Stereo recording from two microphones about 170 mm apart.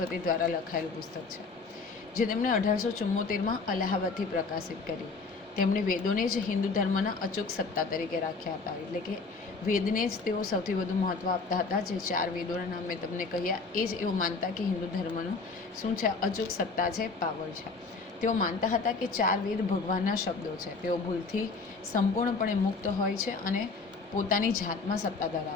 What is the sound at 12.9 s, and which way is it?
A woman's voice, 55° left (ahead or behind).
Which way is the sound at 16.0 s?
55° left (ahead or behind).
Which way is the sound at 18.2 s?
50° left (ahead or behind).